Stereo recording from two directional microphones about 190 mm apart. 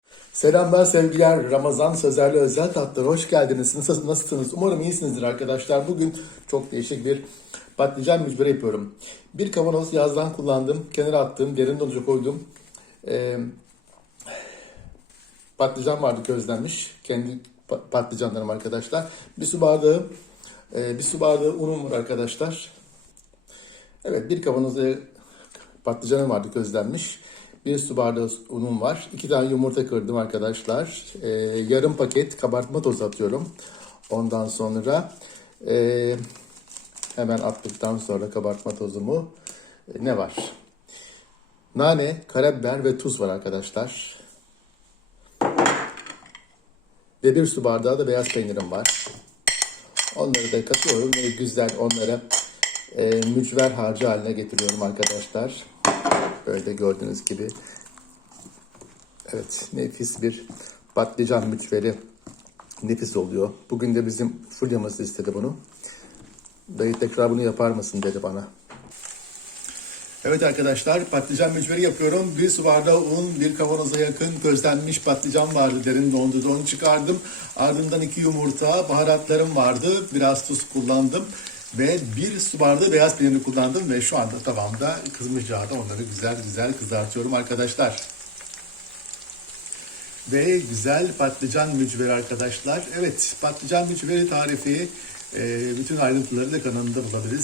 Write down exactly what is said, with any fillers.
Selamlar, sevgiler. Ramazan Sözler'le özel tatlı. Hoş geldiniz. Nasıl, nasılsınız? Umarım iyisinizdir arkadaşlar. Bugün çok değişik bir patlıcan mücbiri yapıyorum. Bir kavanoz yazdan kullandığım, kenara attığım, derin dondurucuya koyduğum e, patlıcan vardı, közlenmiş. Kendi patlıcanlarım arkadaşlar. Bir su bardağı, e, bir su bardağı unum var arkadaşlar. Evet, bir kavanoz patlıcanım vardı, közlenmiş. Bir su bardağı unum var. İki tane yumurta kırdım arkadaşlar. Ee, yarım paket kabartma tozu atıyorum. Ondan sonra e, hemen attıktan sonra kabartma tozumu e, ne var? Nane, karabiber ve tuz var arkadaşlar. Ve bir su bardağı da beyaz peynirim var. Onları da katıyorum ve güzel onları e, mücver harcı haline getiriyorum arkadaşlar. Böyle gördüğünüz gibi. Evet, nefis bir patlıcan mücveri nefis oluyor. Bugün de bizim Fulya'mız istedi bunu. Dayı tekrar bunu yapar mısın dedi bana. Evet arkadaşlar, patlıcan mücveri yapıyorum. Bir su bardağı un, bir kavanoza yakın közlenmiş patlıcan vardı, derin dondurucu, onu çıkardım. Ardından iki yumurta, baharatlarım vardı, biraz tuz kullandım. Ve bir su bardağı beyaz peynirini kullandım ve şu anda tavamda kızmış yağda onları güzel güzel kızartıyorum arkadaşlar. Ve güzel patlıcan mücveri arkadaşlar. Evet, patlıcan mücveri tarifi, bütün ayrıntıları da kanalımda bulabiliriz.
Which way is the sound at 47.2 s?
25° left (ahead or behind).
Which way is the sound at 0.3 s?
25° left (ahead or behind).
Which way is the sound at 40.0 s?
20° left (ahead or behind).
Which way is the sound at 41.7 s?
25° left (ahead or behind).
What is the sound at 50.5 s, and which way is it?
Speech, 25° left (ahead or behind).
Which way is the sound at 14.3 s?
30° left (ahead or behind).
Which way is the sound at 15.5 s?
30° left (ahead or behind).